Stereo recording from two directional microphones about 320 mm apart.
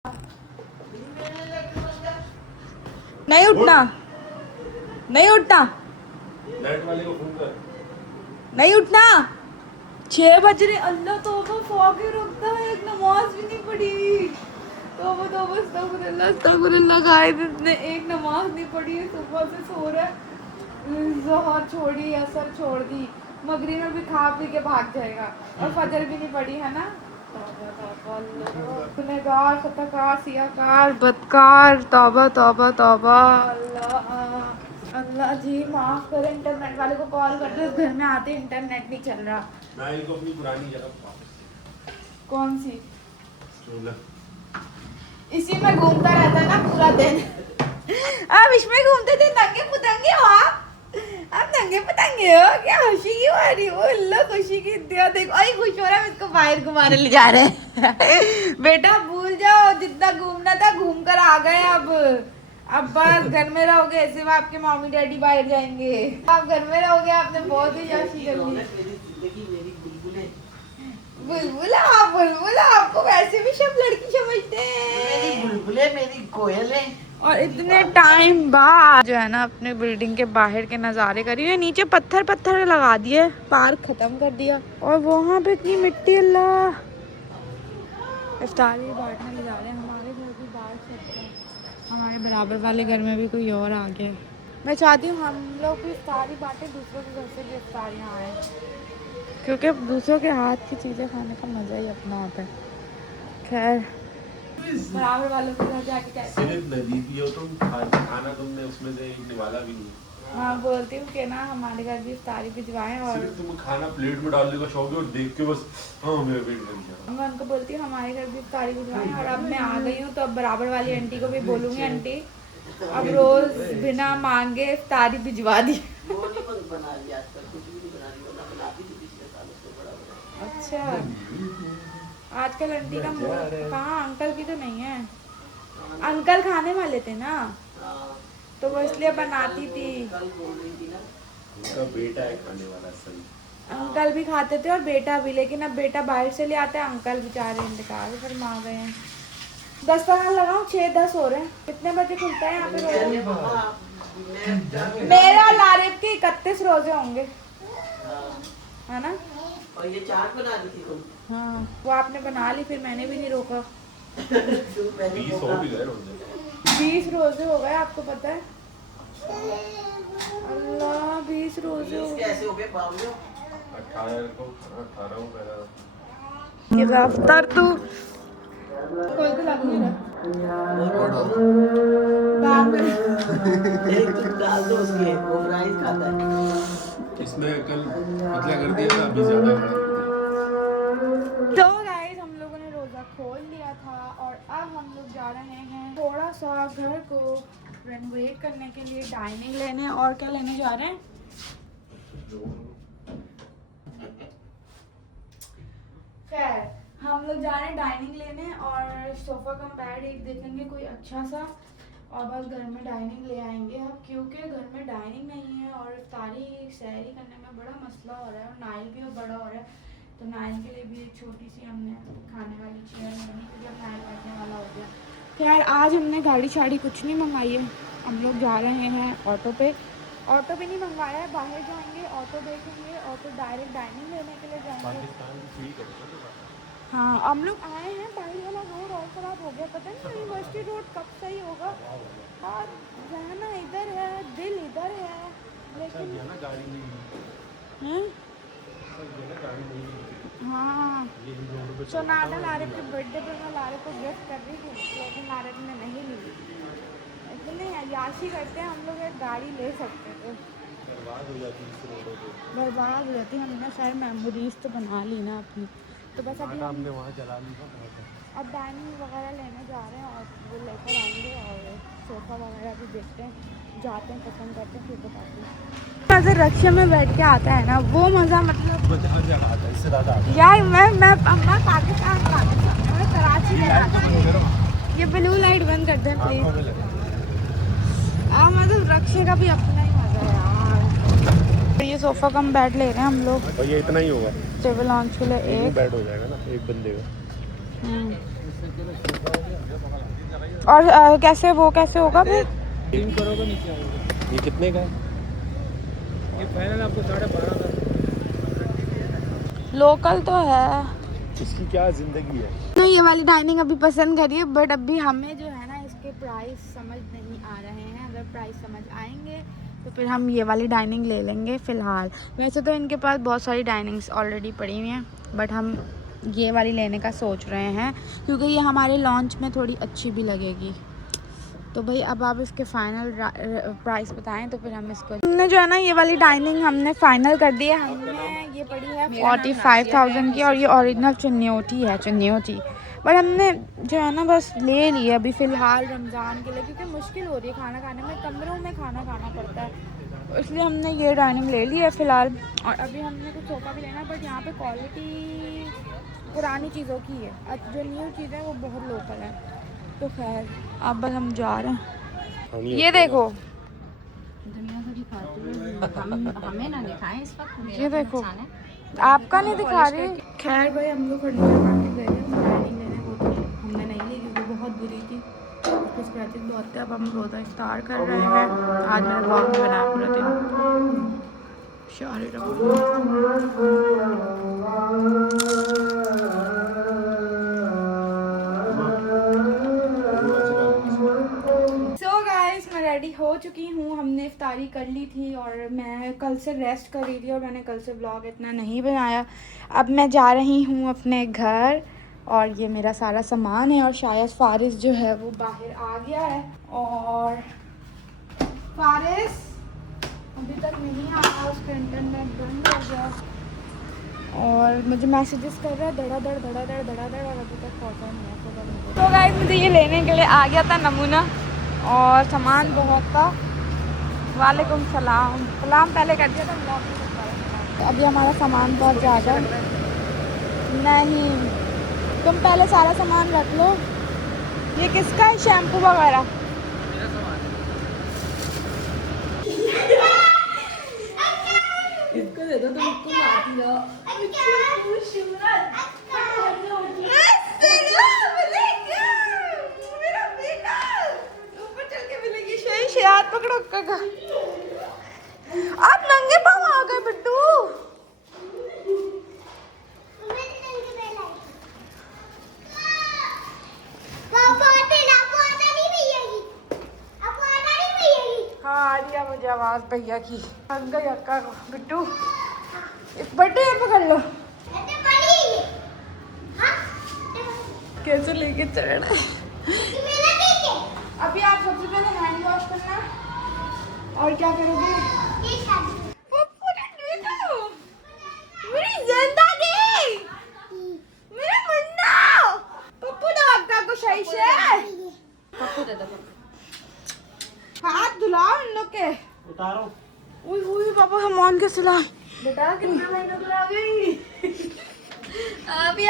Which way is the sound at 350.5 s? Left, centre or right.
Centre.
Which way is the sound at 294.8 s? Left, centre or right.
Centre.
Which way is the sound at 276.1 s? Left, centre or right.
Centre.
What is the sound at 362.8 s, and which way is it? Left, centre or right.
Speech, centre.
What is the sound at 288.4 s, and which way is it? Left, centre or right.
Speech, left.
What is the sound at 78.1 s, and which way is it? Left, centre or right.
A woman's voice, centre.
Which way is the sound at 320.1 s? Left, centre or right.
Centre.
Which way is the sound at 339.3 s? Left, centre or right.
Centre.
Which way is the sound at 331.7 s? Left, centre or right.
Centre.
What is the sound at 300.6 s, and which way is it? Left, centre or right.
Speech, centre.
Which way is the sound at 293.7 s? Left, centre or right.
Right.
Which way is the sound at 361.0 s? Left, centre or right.
Centre.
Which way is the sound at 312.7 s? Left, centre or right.
Centre.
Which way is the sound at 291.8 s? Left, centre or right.
Centre.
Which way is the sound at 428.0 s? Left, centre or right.
Centre.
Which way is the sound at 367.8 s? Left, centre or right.
Centre.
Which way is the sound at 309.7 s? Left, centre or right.
Centre.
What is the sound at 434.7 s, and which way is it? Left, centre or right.
Speech, centre.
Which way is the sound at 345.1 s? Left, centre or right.
Centre.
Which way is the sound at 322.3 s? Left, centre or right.
Centre.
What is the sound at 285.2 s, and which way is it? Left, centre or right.
Speech, centre.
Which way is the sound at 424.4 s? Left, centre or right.
Centre.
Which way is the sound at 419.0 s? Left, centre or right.
Centre.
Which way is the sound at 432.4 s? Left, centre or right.
Centre.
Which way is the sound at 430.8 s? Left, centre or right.
Centre.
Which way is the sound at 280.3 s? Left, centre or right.
Centre.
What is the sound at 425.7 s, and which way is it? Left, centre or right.
Speech, centre.